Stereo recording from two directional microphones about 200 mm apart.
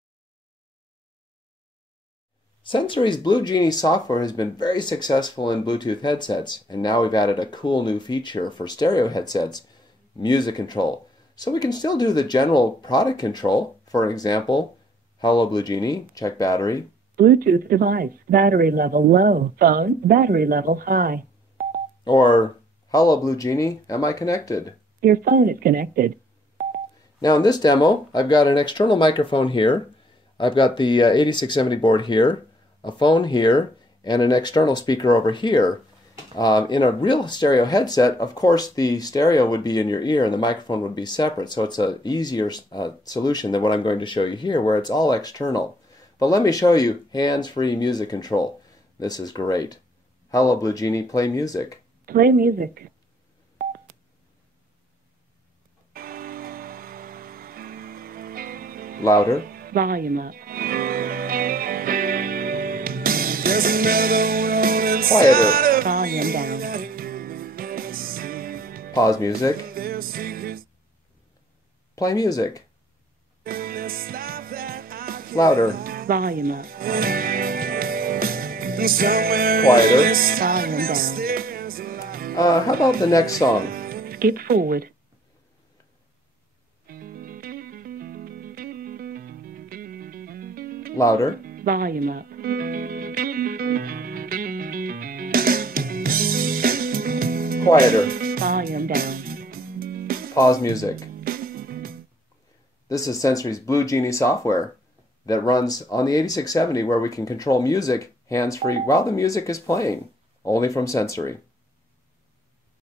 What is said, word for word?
Sensory's Blue Genie software has been very successful in Bluetooth headsets, and now we've added a cool new feature for stereo headsets, music control. So we can still do the general product control. For example, hello Blue Genie, check battery. Bluetooth device, battery level low, phone, battery level high. Or, hello Blue Genie, am I connected? Your phone is connected. Now in this demo, I've got an external microphone here. I've got the uh, eighty-six seventy board here, a phone here, and an external speaker over here. Um, in a real stereo headset, of course, the stereo would be in your ear and the microphone would be separate, so it's an easier uh, solution than what I'm going to show you here, where it's all external. But let me show you hands-free music control. This is great. Hello, Blue Genie, play music. Play music. Louder. Volume up. Quieter. Volume down. Pause music. Play music. Louder. Volume up. Quieter. Volume down. Uh, how about the next song? Skip forward. Louder. Volume up. Quieter. Volume down. Pause music. This is Sensory's Blue Genie software that runs on the eighty-six seventy, where we can control music hands-free while the music is playing, only from Sensory.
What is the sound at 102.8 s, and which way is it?
Speech, 15° left (ahead or behind).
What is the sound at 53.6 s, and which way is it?
Telephone dialing, 45° right (ahead or behind).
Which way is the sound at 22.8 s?
20° left (ahead or behind).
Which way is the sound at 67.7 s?
45° right (ahead or behind).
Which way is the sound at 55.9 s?
45° right (ahead or behind).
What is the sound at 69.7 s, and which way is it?
Music, 45° right (ahead or behind).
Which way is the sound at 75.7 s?
45° right (ahead or behind).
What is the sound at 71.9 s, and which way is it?
Speech, 20° left (ahead or behind).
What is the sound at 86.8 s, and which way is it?
Music, 45° right (ahead or behind).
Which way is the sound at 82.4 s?
15° left (ahead or behind).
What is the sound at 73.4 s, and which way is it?
Music, 45° right (ahead or behind).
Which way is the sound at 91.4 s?
45° right (ahead or behind).